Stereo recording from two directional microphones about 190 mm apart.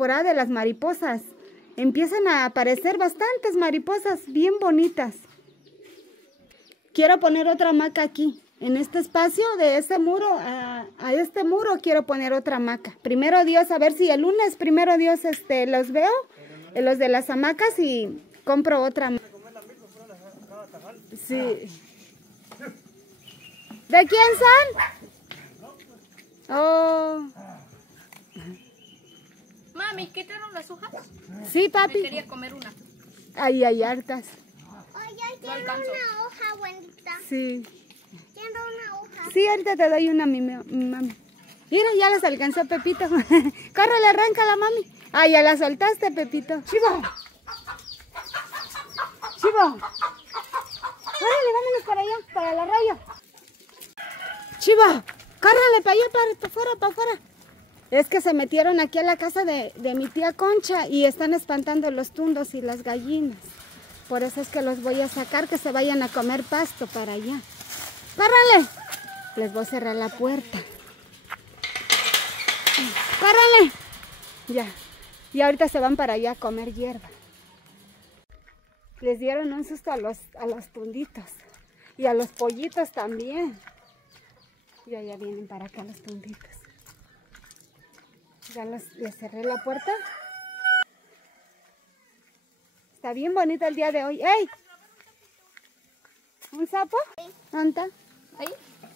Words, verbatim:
temporada de las mariposas. Empiezan a aparecer bastantes mariposas bien bonitas. Quiero poner otra hamaca aquí. En este espacio de ese muro, a, a este muro quiero poner otra hamaca. Primero Dios, a ver si el lunes, primero Dios, este, los veo, los de las hamacas y compro otra hamaca. Sí. ¿De quién son? Oh. Mami, ¿quitaron las hojas? Sí, papi. Me quería comer una. Ahí hay hartas. Oye, quiero no una hoja, abuelita. Sí. Quiero una hoja. Sí, ahorita te doy una, mi, mi mami. Mira, ya las alcanzó Pepito. Córrele, arráncala, mami. Ah, ya la soltaste, Pepito. Chivo. Chivo. Córrele, vámonos para allá, para el arroyo. Chivo, córrele para allá, para, para afuera, para afuera. Es que se metieron aquí a la casa de, de mi tía Concha y están espantando los tundos y las gallinas. Por eso es que los voy a sacar, que se vayan a comer pasto para allá. ¡Córrele! Les voy a cerrar la puerta. ¡Córrele! Ya. Y ahorita se van para allá a comer hierba. Les dieron un susto a los, a los tunditos. Y a los pollitos también. Ya, ya vienen para acá los tunditos. Ya los, les cerré la puerta. Está bien bonito el día de hoy. ¡Ey! ¿Un sapo? ¿Dónde está? Ahí.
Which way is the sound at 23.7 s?
20° left (ahead or behind).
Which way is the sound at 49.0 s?
10° left (ahead or behind).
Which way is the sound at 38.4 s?
50° right (ahead or behind).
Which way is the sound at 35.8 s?
55° right (ahead or behind).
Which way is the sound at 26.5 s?
20° left (ahead or behind).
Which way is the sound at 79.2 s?
15° left (ahead or behind).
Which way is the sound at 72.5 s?
25° left (ahead or behind).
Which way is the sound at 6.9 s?
25° left (ahead or behind).